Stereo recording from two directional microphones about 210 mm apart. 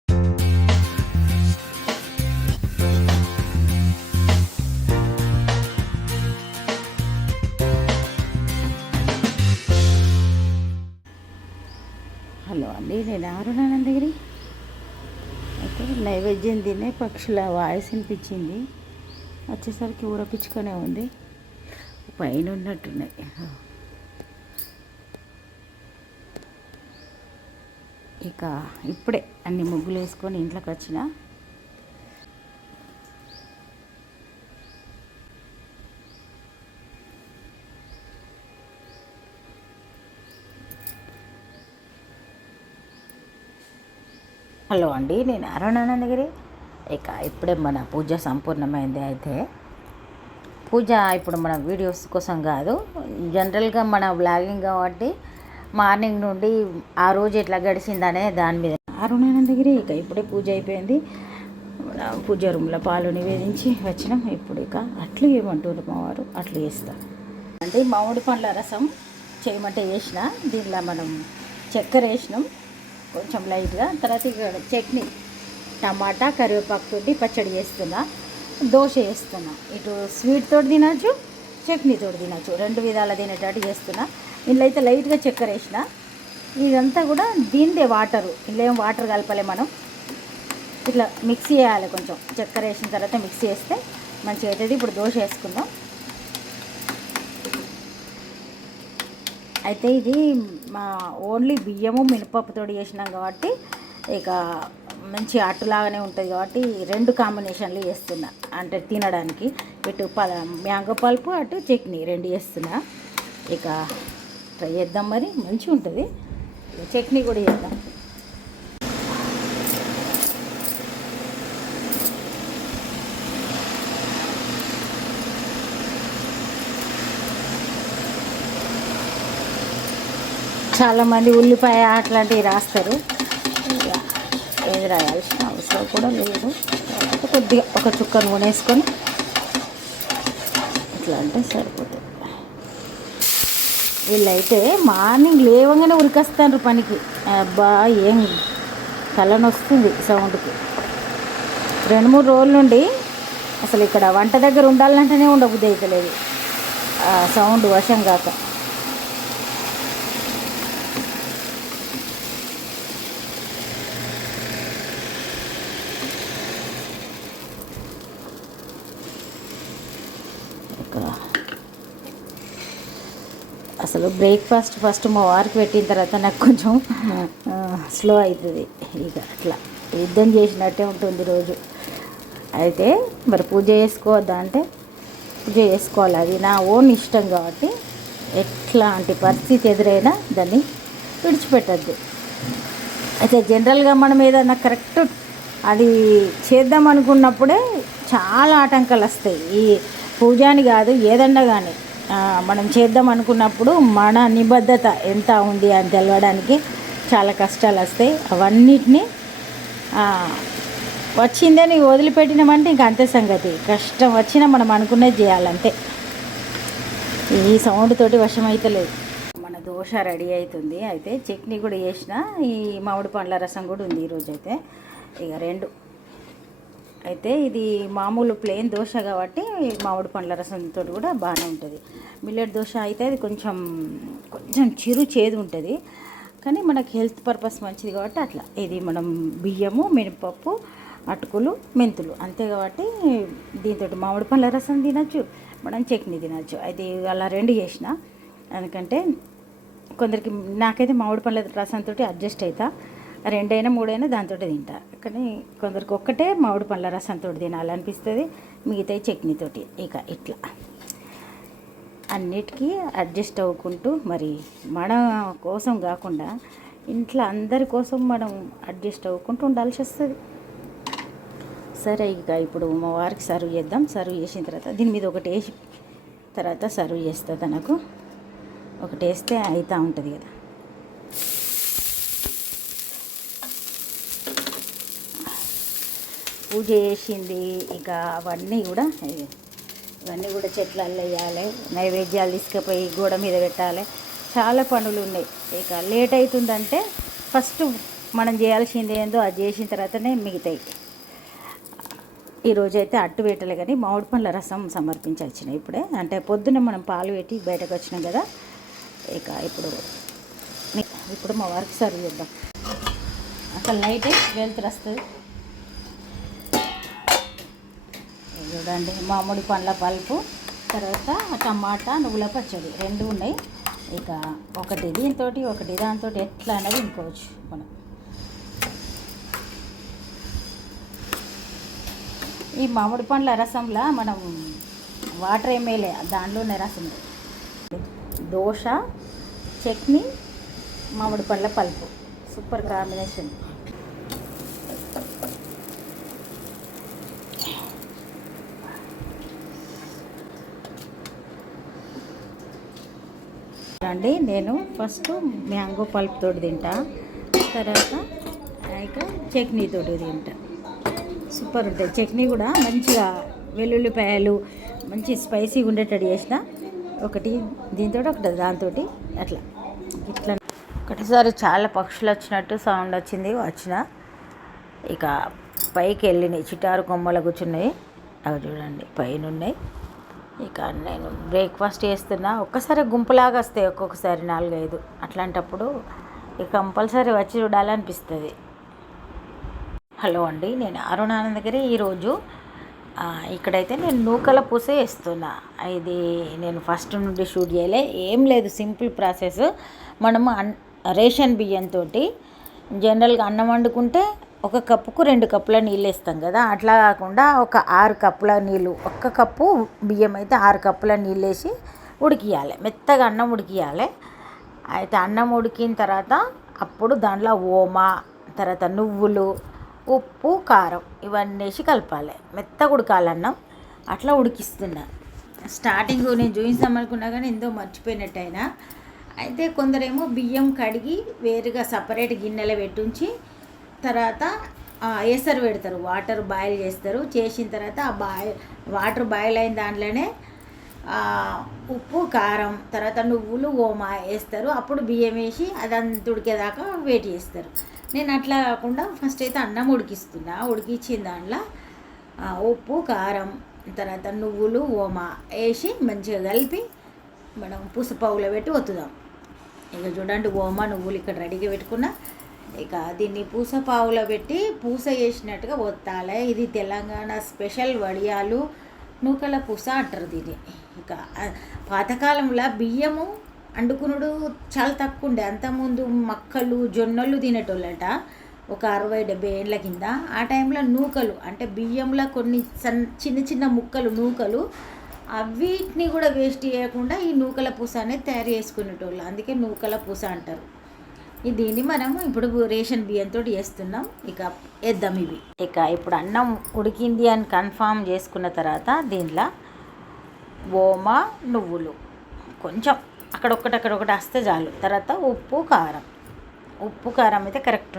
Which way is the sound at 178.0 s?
15° right (ahead or behind).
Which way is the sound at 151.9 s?
15° right (ahead or behind).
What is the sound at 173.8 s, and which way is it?
Speech, 20° right (ahead or behind).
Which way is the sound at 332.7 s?
15° right (ahead or behind).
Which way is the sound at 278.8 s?
20° right (ahead or behind).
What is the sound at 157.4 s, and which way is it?
Speech, 15° right (ahead or behind).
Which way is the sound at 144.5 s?
25° right (ahead or behind).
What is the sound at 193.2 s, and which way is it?
Speech, 20° right (ahead or behind).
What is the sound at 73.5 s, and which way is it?
Speech, 20° right (ahead or behind).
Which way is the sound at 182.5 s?
15° right (ahead or behind).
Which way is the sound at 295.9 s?
5° right (ahead or behind).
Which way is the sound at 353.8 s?
10° right (ahead or behind).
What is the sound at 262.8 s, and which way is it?
A woman's voice, 5° right (ahead or behind).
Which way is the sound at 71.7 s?
15° right (ahead or behind).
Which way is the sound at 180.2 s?
20° right (ahead or behind).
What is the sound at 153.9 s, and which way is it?
Speech, 20° right (ahead or behind).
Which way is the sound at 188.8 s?
20° right (ahead or behind).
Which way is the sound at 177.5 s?
10° right (ahead or behind).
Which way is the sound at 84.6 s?
10° right (ahead or behind).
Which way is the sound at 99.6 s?
10° right (ahead or behind).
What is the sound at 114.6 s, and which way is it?
Speech, 15° right (ahead or behind).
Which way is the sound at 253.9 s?
10° right (ahead or behind).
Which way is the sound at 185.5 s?
15° right (ahead or behind).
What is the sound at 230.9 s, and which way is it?
A woman's voice, 10° right (ahead or behind).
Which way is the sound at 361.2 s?
15° right (ahead or behind).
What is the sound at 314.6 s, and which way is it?
Speech, 25° right (ahead or behind).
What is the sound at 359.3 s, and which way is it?
A woman's voice, 10° right (ahead or behind).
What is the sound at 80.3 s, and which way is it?
Speech, 10° right (ahead or behind).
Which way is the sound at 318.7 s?
10° right (ahead or behind).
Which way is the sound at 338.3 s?
5° right (ahead or behind).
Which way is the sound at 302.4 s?
15° right (ahead or behind).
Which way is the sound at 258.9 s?
45° right (ahead or behind).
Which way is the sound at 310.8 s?
5° right (ahead or behind).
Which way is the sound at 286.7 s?
5° right (ahead or behind).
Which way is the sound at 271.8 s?
15° right (ahead or behind).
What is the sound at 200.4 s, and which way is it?
Speech, 20° right (ahead or behind).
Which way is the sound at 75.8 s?
15° right (ahead or behind).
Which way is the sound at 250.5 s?
10° right (ahead or behind).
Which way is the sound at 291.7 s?
5° right (ahead or behind).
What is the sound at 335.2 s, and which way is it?
A woman's voice, 15° right (ahead or behind).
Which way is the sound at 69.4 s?
20° right (ahead or behind).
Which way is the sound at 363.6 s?
10° right (ahead or behind).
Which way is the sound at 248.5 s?
15° right (ahead or behind).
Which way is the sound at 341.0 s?
5° right (ahead or behind).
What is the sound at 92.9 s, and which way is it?
Speech, 10° right (ahead or behind).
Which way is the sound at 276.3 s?
15° right (ahead or behind).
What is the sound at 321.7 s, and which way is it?
Speech, 20° right (ahead or behind).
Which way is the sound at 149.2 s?
20° right (ahead or behind).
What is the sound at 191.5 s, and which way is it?
Speech, 20° right (ahead or behind).